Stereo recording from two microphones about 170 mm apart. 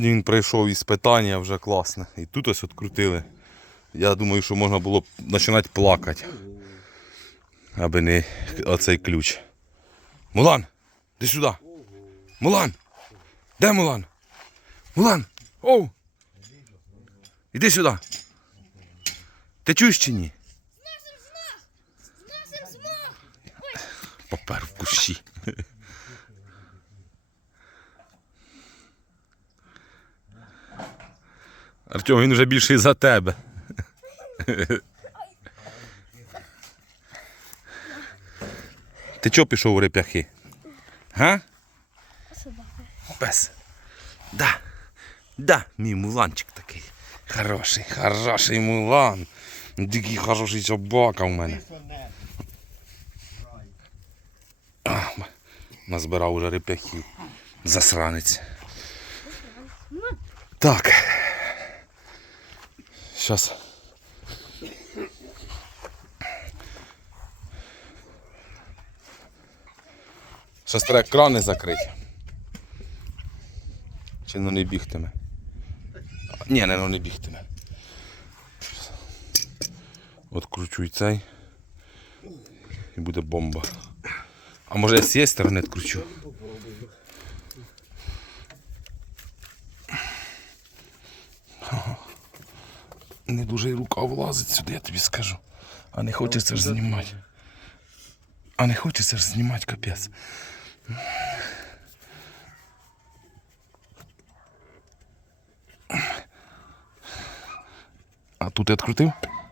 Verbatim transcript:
Він пройшов іспитання вже класне. І тут ось відкрутили. Я думаю, що можна було б починати плакати. Аби не оцей ключ. Мулан, іди сюди. Мулан. Де Мулан? Мулан. Оу. Іди сюди. Ти чуєш чи ні? Попер в кущі. Артем, він вже більший за тебе. Ти чого пішов у реп'яхи? Га? Пес. Да. Да, мій Муланчик такий. Хороший, хороший Мулан. Такий хороший собака у мене. А, назбирав уже реп'яхів. Засранець. Так. Сейчас. Зараз треба крани закрити. Чи ну не бігтиме? Ні, не, ну не бігтиме. От кручу цей. І буде бомба. А може я з цієї сторони відкручу? Не дуже і рука влазить сюди, я тобі скажу. А не хочеться ж знімати. А не хочеться ж знімати, капець. А тут я відкрутив?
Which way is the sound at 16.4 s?
40° left (ahead or behind).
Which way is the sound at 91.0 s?
10° left (ahead or behind).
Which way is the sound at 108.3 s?
10° left (ahead or behind).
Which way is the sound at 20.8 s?
55° left (ahead or behind).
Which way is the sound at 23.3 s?
70° left (ahead or behind).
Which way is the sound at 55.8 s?
Centre (ahead or behind).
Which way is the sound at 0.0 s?
15° left (ahead or behind).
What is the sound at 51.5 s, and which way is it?
A man's voice, 60° left (ahead or behind).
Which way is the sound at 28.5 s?
Centre (ahead or behind).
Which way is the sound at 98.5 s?
10° left (ahead or behind).